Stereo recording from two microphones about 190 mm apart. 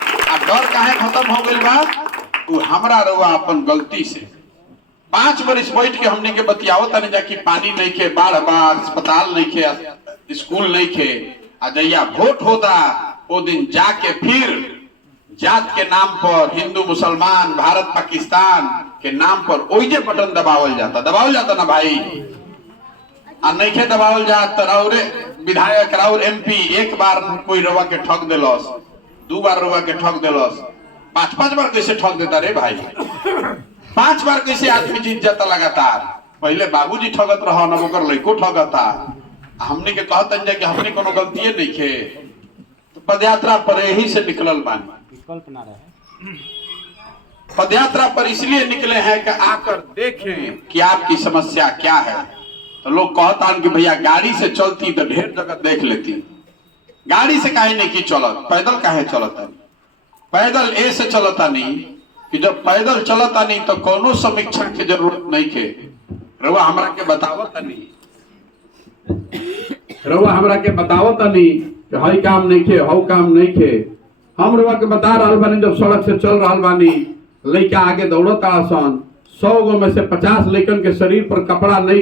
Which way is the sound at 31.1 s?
30° left (ahead or behind).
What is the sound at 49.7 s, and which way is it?
A man's voice, 5° left (ahead or behind).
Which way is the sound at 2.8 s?
35° left (ahead or behind).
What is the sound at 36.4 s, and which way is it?
A man's voice, 30° left (ahead or behind).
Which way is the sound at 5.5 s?
30° left (ahead or behind).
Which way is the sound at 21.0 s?
30° left (ahead or behind).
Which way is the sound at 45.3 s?
30° right (ahead or behind).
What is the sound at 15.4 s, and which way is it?
A man's voice, 30° left (ahead or behind).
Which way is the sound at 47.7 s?
30° left (ahead or behind).